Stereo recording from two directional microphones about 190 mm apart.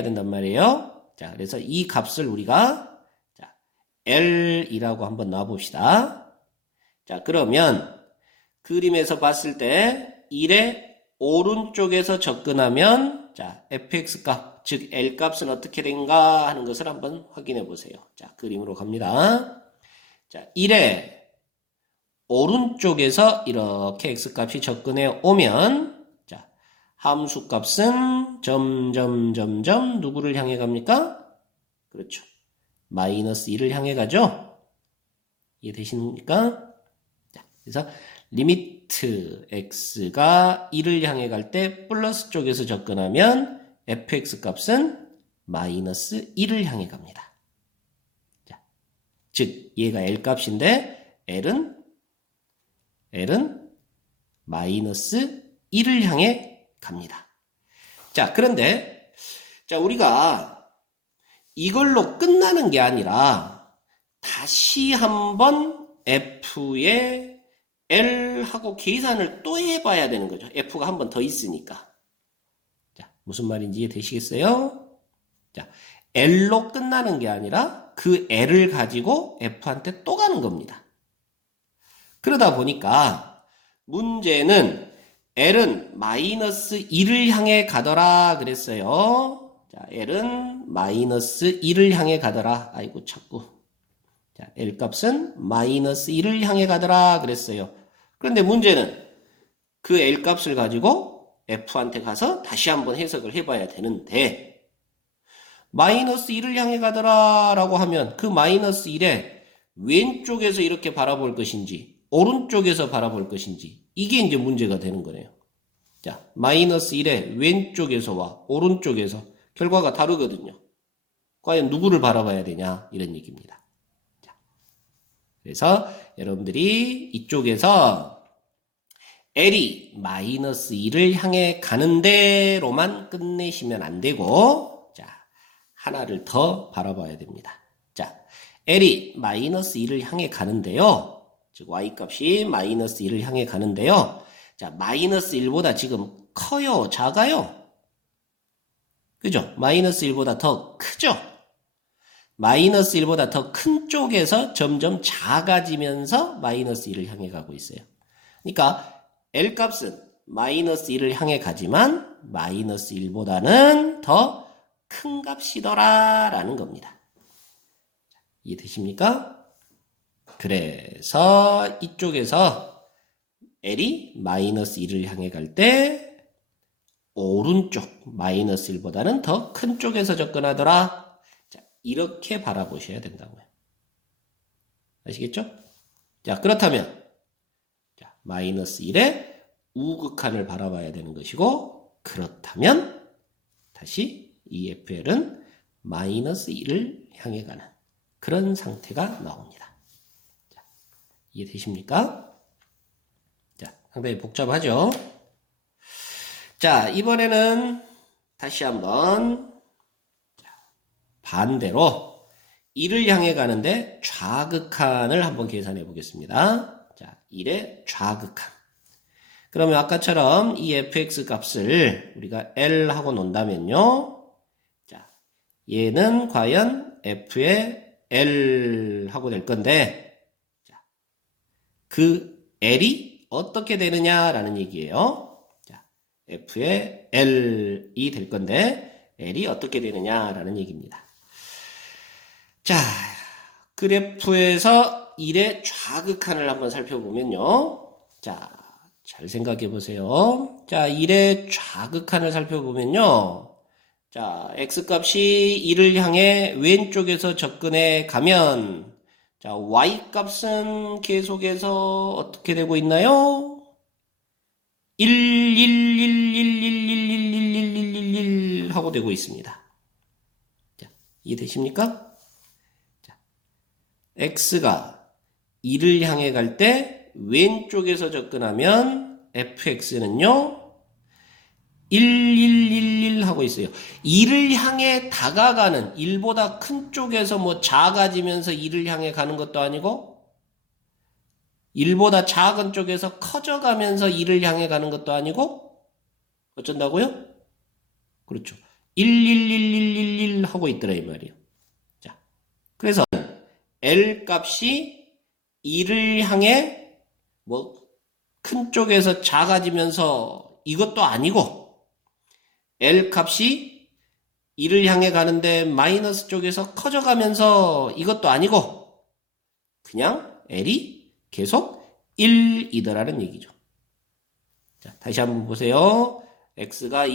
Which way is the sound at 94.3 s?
40° left (ahead or behind).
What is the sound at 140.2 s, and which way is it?
Speech, 40° left (ahead or behind).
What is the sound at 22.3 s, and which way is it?
A man's voice, 35° left (ahead or behind).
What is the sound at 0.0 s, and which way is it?
A man's voice, 40° left (ahead or behind).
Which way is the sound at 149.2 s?
40° left (ahead or behind).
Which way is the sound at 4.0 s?
40° left (ahead or behind).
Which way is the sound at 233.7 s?
40° left (ahead or behind).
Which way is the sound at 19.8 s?
40° left (ahead or behind).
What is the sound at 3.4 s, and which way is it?
Whispering, 40° left (ahead or behind).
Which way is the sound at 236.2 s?
35° left (ahead or behind).